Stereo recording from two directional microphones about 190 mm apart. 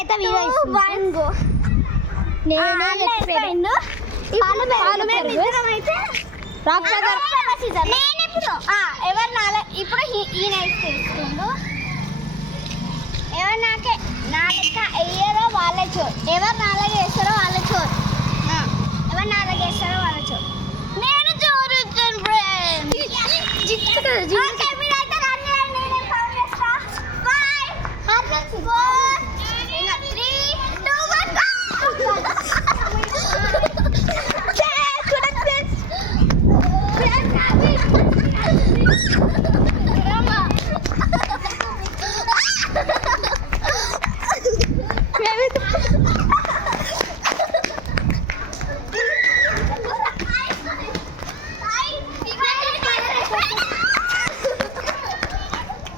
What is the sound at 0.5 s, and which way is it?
Speech, 25° right (ahead or behind).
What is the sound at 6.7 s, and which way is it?
Speech, 20° right (ahead or behind).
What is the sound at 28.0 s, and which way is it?
Children playing, 20° right (ahead or behind).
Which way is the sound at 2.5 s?
10° right (ahead or behind).